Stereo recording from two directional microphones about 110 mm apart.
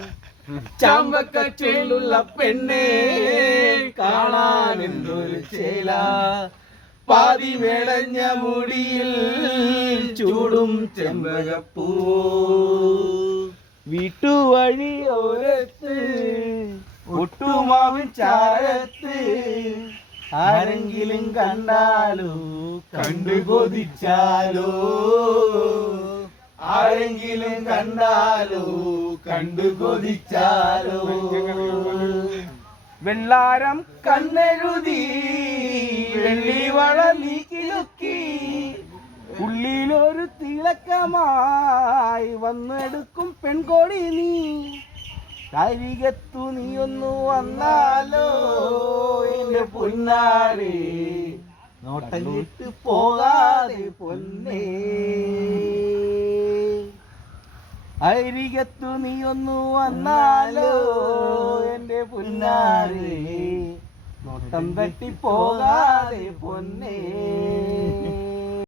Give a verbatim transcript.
ചമ്പക്കച്ചേലുള്ള പെണ്ണേ കാണാൻ എന്തൊരു ചേല, പാതി വെടഞ്ഞ മുടിയിൽ ചൂടും ചെമ്പകപ്പൂ, വീട്ടുവഴി ഓരത്ത് ഒട്ടുമാവിൻ ചാരത്ത് ആരെങ്കിലും കണ്ടാലോ കണ്ടു കൊതിച്ചാലോ, ആരെങ്കിലും കണ്ടാലോ കണ്ടു കൊതിച്ചാലോ. വെള്ളാരം കണ്ണെഴുതി വെള്ളി വള നീക്കിലുക്കി, ഉള്ളിലൊരു തിളക്കമായി വന്നെടുക്കും പെൺകൊടി നീ. കരികത്തു നീ ഒന്ന് വന്നാലോ എന്റെ പൊന്നാരേ, നോട്ടം വിട്ട് പോകാതെ പൊന്നേ. അരികത്തു നീ ഒന്ന് വന്നാലോ എന്റെ പൊന്നാരേ, നോട്ടം തട്ടി പോകാതെ പൊന്നേ.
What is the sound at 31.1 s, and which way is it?
Speech, 35° left (ahead or behind).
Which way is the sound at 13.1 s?
55° left (ahead or behind).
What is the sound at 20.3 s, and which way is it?
Male singing, 35° left (ahead or behind).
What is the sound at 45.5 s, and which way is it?
Speech, 25° left (ahead or behind).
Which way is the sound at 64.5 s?
30° left (ahead or behind).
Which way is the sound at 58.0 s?
35° left (ahead or behind).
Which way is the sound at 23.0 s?
25° left (ahead or behind).